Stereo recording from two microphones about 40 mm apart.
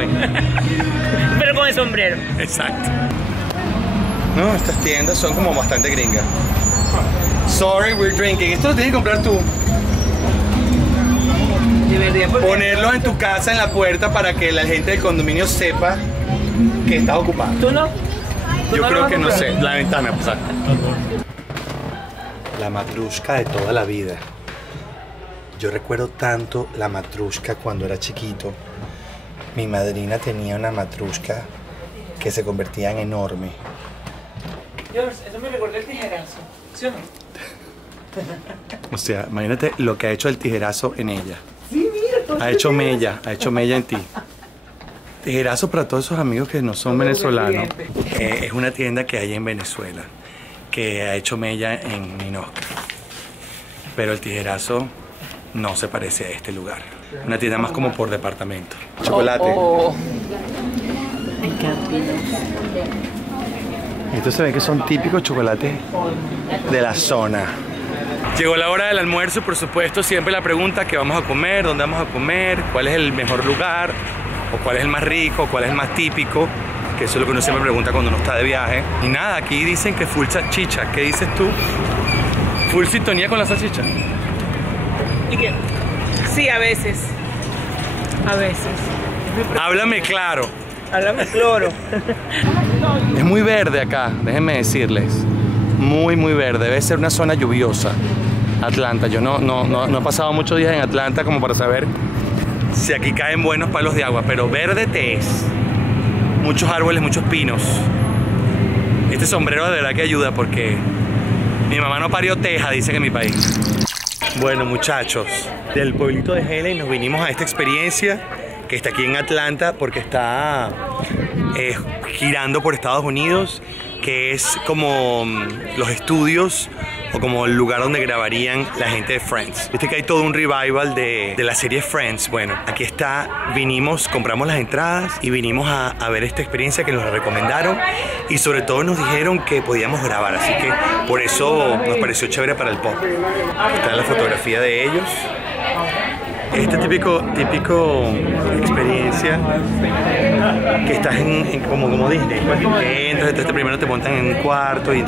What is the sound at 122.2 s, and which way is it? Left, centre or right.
Speech, centre.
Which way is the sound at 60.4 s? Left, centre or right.
Centre.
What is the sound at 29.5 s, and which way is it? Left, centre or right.
Speech, centre.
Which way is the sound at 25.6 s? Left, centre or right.
Centre.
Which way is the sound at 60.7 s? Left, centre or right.
Right.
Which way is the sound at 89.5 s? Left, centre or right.
Centre.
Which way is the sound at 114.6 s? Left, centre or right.
Centre.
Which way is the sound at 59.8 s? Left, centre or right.
Right.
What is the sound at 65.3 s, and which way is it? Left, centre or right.
Speech, centre.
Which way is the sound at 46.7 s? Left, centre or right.
Centre.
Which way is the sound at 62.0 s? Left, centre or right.
Right.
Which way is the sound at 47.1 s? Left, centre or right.
Left.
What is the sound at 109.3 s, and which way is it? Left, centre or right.
Speech, centre.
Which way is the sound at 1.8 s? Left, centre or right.
Right.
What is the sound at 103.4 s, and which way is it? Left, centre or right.
Speech, centre.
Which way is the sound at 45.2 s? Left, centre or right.
Centre.